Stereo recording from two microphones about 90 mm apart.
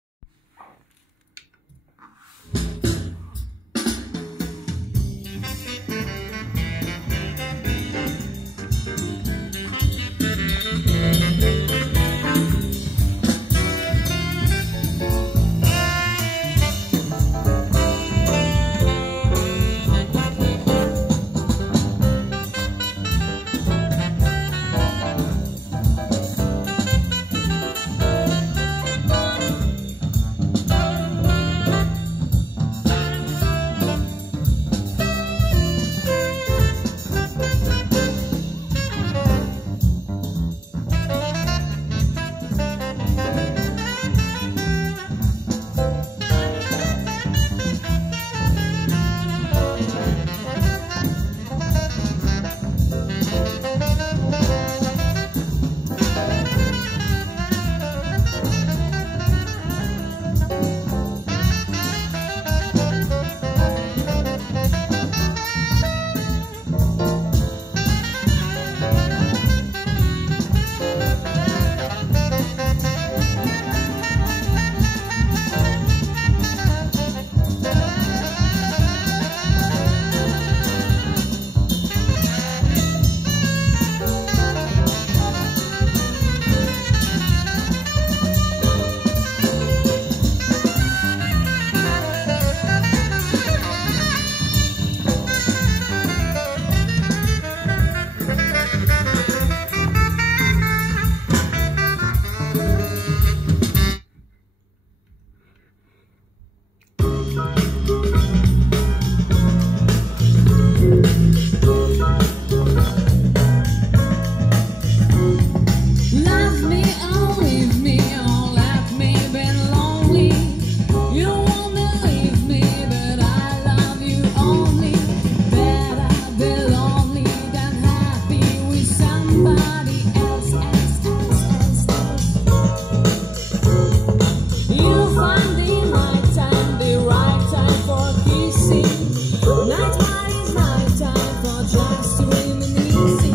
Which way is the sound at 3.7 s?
50° left (ahead or behind).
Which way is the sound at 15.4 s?
5° left (ahead or behind).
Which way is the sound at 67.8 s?
10° left (ahead or behind).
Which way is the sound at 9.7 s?
80° left.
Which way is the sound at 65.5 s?
5° left (ahead or behind).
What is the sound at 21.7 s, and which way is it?
Music, 55° left (ahead or behind).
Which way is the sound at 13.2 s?
70° left (ahead or behind).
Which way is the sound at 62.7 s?
10° left (ahead or behind).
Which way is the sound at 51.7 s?
10° left (ahead or behind).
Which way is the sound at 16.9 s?
50° left (ahead or behind).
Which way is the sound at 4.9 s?
Centre (ahead or behind).